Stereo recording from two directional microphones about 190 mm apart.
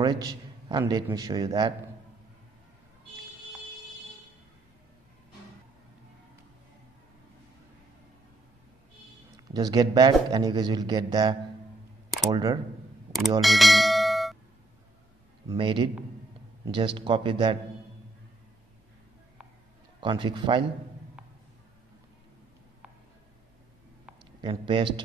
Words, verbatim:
storage, and let me show you that. Just get back and you guys will get the folder. We already made it. Just copy that config file and paste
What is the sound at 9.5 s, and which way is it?
A man's voice, 20° right (ahead or behind).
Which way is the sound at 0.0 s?
20° right (ahead or behind).